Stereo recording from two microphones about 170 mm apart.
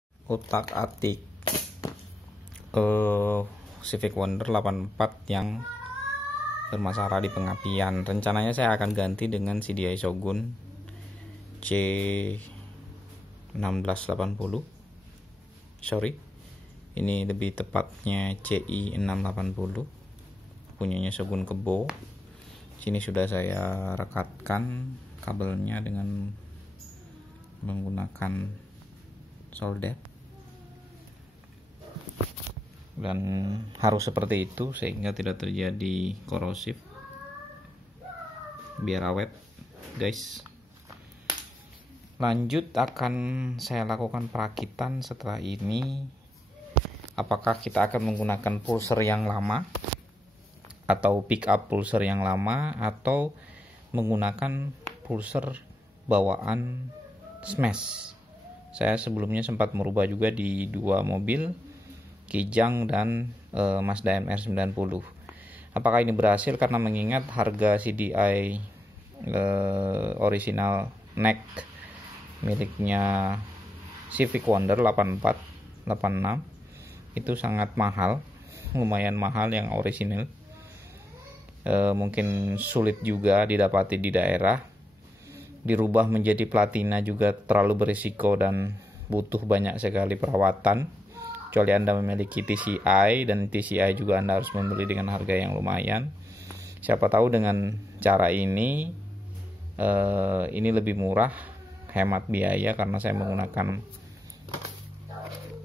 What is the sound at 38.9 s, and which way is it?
Speech, centre (ahead or behind).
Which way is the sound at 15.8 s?
5° left (ahead or behind).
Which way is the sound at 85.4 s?
10° right (ahead or behind).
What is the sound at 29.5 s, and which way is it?
Speech, 10° left (ahead or behind).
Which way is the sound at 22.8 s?
10° left (ahead or behind).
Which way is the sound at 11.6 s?
10° left (ahead or behind).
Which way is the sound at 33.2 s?
20° right (ahead or behind).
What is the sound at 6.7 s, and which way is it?
Speech, centre (ahead or behind).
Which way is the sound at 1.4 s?
20° left (ahead or behind).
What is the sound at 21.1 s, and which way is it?
Speech, 10° left (ahead or behind).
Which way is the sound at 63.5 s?
5° right (ahead or behind).